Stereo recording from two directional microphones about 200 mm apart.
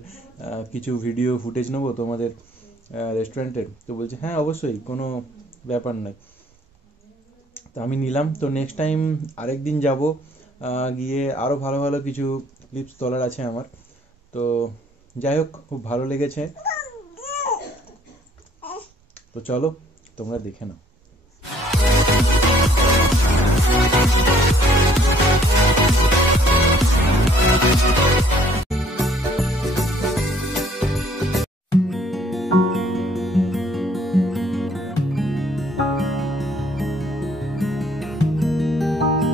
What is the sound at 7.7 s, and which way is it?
Speech, 35° left (ahead or behind).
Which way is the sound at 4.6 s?
30° left (ahead or behind).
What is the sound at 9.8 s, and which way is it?
Speech, 10° left (ahead or behind).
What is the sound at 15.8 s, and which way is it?
Speech, 30° left (ahead or behind).